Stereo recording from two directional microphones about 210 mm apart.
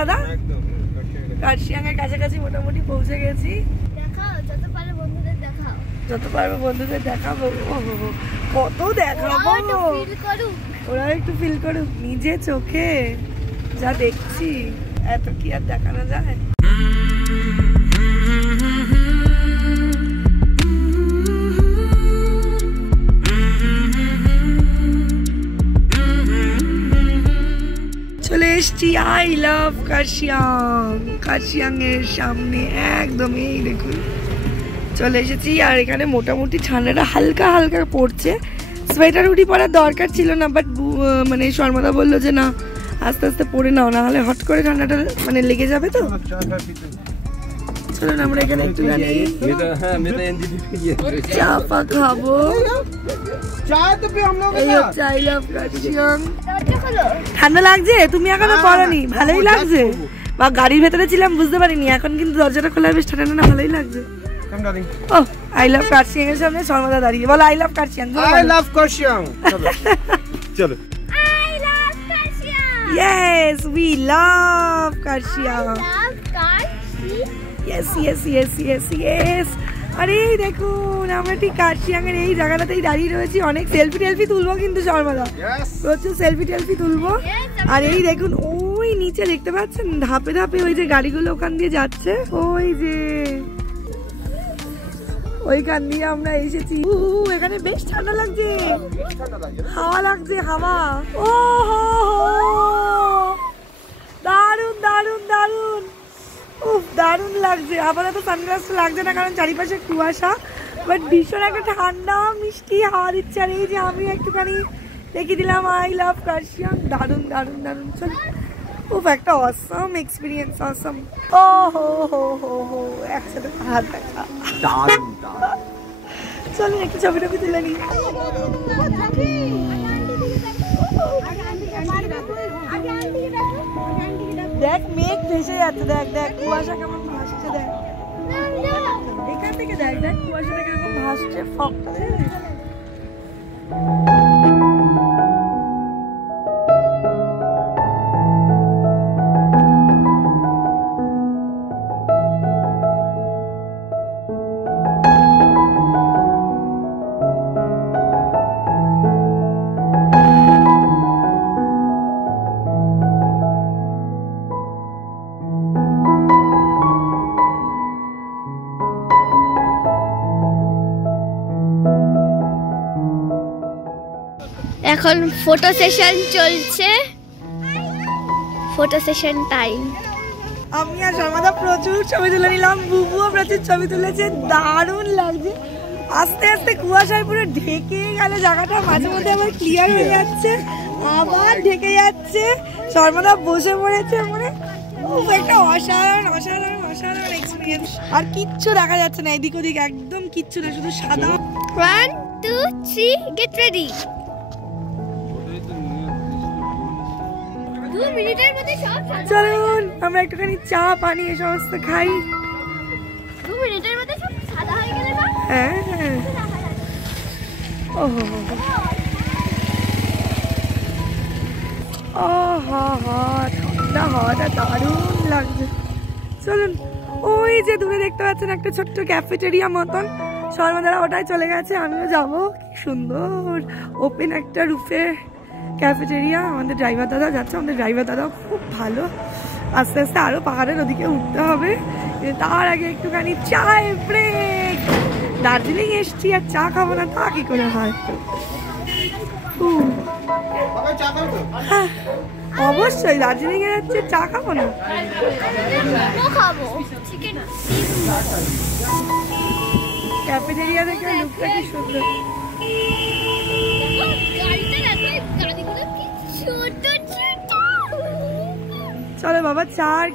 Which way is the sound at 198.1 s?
20° right (ahead or behind).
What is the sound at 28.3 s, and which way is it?
Speech, centre (ahead or behind).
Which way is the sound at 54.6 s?
15° right (ahead or behind).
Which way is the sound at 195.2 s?
35° right (ahead or behind).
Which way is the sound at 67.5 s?
5° right (ahead or behind).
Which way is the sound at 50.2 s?
Centre (ahead or behind).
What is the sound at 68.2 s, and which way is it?
Speech, centre (ahead or behind).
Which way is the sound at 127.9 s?
45° left (ahead or behind).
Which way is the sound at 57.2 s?
5° right (ahead or behind).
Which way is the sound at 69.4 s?
Centre (ahead or behind).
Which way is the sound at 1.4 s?
5° right (ahead or behind).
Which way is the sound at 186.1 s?
15° left (ahead or behind).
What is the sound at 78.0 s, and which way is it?
Speech, centre (ahead or behind).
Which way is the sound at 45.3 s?
Centre (ahead or behind).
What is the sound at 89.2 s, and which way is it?
Speech, 5° right (ahead or behind).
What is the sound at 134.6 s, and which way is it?
Speech, 30° left (ahead or behind).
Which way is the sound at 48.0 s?
15° right (ahead or behind).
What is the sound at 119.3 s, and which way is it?
Speech, 5° right (ahead or behind).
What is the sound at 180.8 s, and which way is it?
Speech, 10° left (ahead or behind).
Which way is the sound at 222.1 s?
10° right (ahead or behind).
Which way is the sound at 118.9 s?
20° right (ahead or behind).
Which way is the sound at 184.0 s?
15° left (ahead or behind).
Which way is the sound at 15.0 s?
Centre (ahead or behind).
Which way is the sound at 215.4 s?
5° right (ahead or behind).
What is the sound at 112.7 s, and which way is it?
Speech, 15° right (ahead or behind).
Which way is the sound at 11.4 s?
5° right (ahead or behind).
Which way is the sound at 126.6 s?
Centre (ahead or behind).